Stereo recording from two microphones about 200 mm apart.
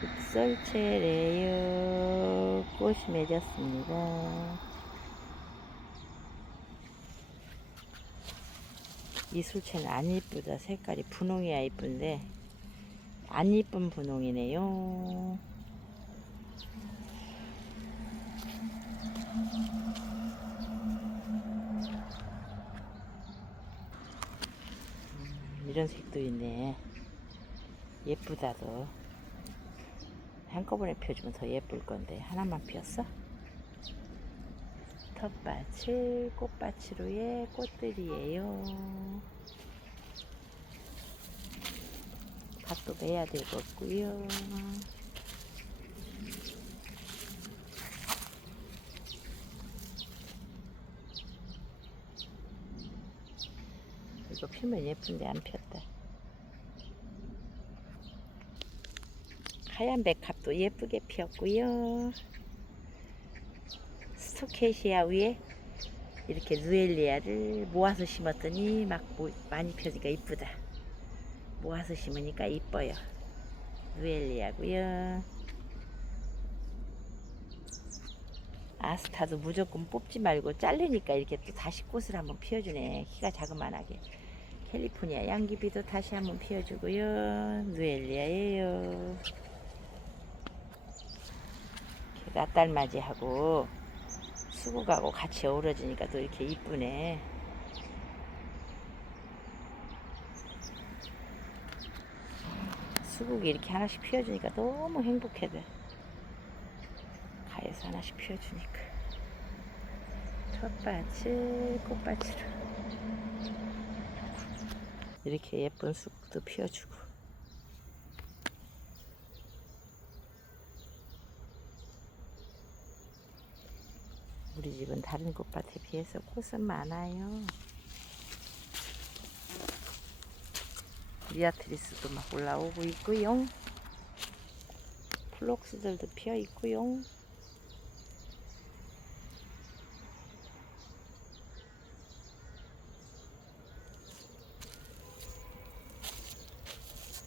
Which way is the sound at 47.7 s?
Centre (ahead or behind).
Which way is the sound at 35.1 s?
5° left (ahead or behind).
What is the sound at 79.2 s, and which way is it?
Speech, 10° right (ahead or behind).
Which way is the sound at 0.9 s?
45° left (ahead or behind).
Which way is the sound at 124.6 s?
5° right (ahead or behind).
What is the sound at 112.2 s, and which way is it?
Speech, 35° left (ahead or behind).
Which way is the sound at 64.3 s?
Centre (ahead or behind).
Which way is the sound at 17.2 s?
40° left (ahead or behind).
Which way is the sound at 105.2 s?
Centre (ahead or behind).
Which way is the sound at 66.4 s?
5° left (ahead or behind).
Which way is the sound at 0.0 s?
60° left (ahead or behind).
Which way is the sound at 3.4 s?
25° left (ahead or behind).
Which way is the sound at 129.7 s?
15° left (ahead or behind).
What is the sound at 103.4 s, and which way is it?
Speech, 10° left (ahead or behind).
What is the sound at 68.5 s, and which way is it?
Speech, 30° right (ahead or behind).